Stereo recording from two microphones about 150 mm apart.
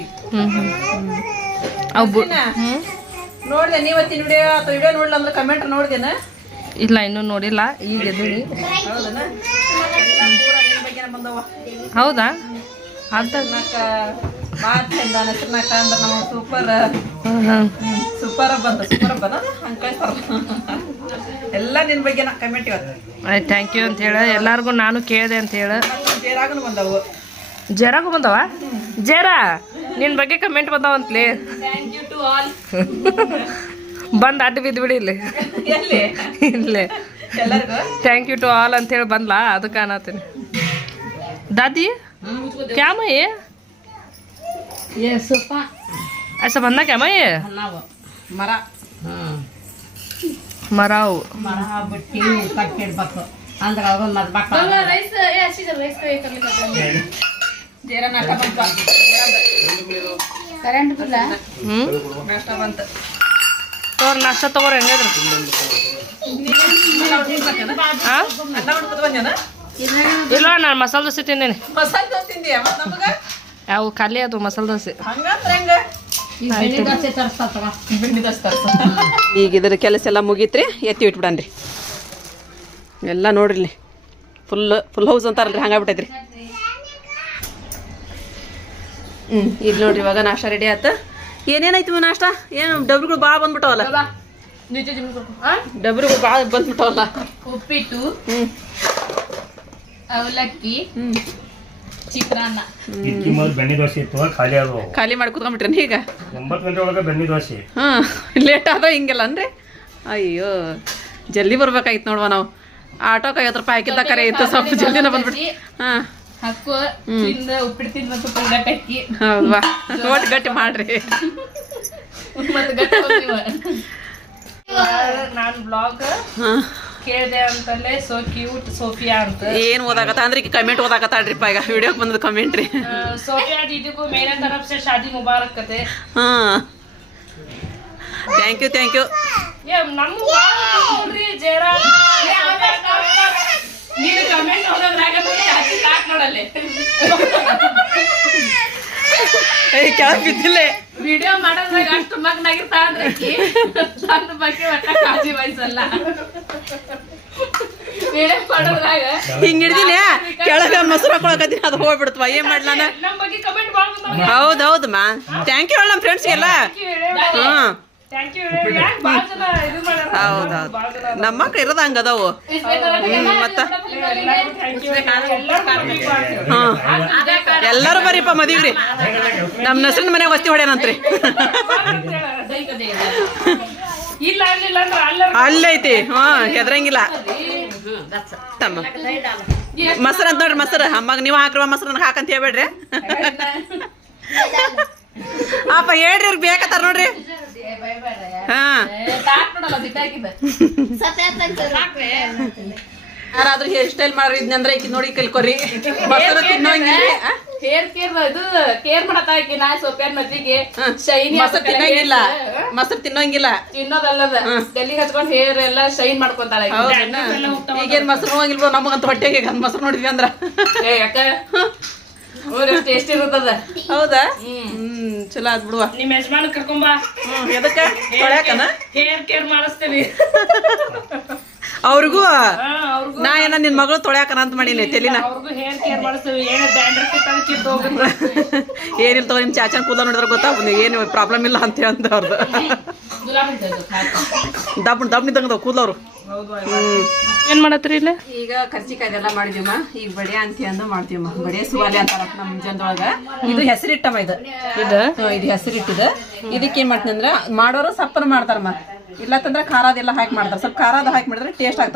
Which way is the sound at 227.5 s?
10° left (ahead or behind).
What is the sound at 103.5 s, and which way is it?
Speech, 35° right (ahead or behind).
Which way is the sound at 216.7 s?
Centre (ahead or behind).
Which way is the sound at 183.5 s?
5° left (ahead or behind).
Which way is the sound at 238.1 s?
15° left (ahead or behind).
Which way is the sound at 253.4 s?
10° left (ahead or behind).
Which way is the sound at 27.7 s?
20° left (ahead or behind).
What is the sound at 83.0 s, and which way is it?
A woman's voice, centre (ahead or behind).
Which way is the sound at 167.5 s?
Centre (ahead or behind).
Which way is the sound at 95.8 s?
5° left (ahead or behind).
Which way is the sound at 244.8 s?
15° left (ahead or behind).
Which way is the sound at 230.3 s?
20° left (ahead or behind).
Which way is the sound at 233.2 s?
5° left (ahead or behind).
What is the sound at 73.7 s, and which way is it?
A woman's voice, centre (ahead or behind).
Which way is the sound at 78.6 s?
65° left (ahead or behind).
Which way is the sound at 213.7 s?
15° left (ahead or behind).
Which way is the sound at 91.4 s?
15° left (ahead or behind).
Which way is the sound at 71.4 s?
Centre (ahead or behind).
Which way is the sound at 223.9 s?
Centre (ahead or behind).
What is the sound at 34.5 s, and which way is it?
Speech, centre (ahead or behind).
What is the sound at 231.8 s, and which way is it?
A woman's voice, 15° left (ahead or behind).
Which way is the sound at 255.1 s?
30° left (ahead or behind).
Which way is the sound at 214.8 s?
15° left (ahead or behind).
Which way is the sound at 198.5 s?
5° left (ahead or behind).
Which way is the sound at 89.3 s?
Centre (ahead or behind).